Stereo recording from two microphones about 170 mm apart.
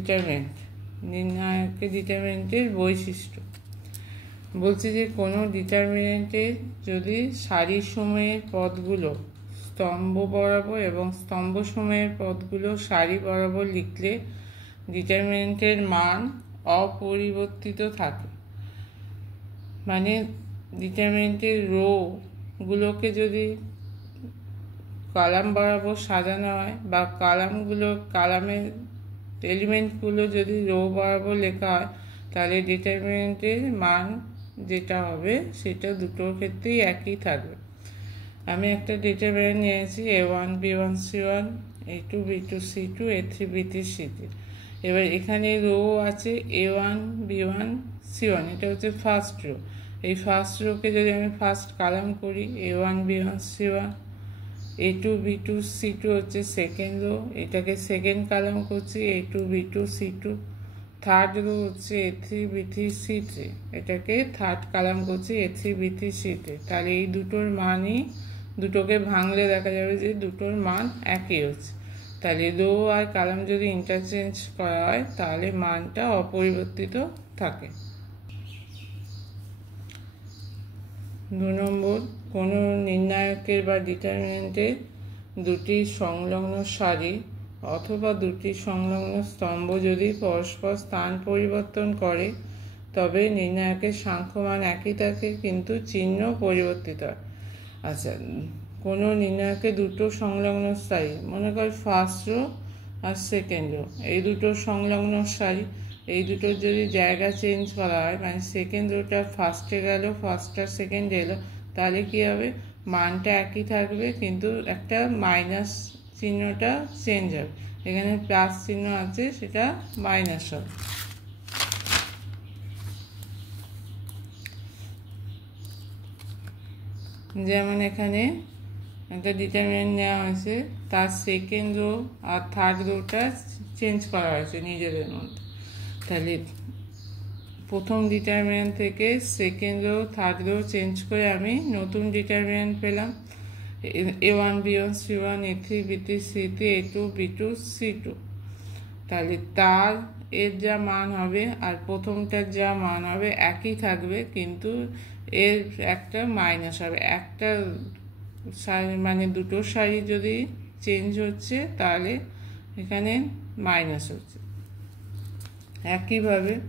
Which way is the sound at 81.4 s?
20° right (ahead or behind).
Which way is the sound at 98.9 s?
20° right (ahead or behind).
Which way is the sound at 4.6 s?
25° right (ahead or behind).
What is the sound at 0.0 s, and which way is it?
Speech, 25° right (ahead or behind).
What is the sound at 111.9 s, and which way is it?
Speech, 30° left (ahead or behind).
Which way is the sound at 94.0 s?
20° right (ahead or behind).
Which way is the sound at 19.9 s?
25° right (ahead or behind).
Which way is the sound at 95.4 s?
20° right (ahead or behind).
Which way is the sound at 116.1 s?
35° left (ahead or behind).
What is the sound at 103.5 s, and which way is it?
A woman's voice, 30° left (ahead or behind).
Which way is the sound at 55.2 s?
25° right (ahead or behind).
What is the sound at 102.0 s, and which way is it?
A woman's voice, 35° left (ahead or behind).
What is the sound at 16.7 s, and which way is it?
Speech, 25° right (ahead or behind).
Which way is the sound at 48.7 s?
25° right (ahead or behind).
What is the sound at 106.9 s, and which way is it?
Speech, 30° left (ahead or behind).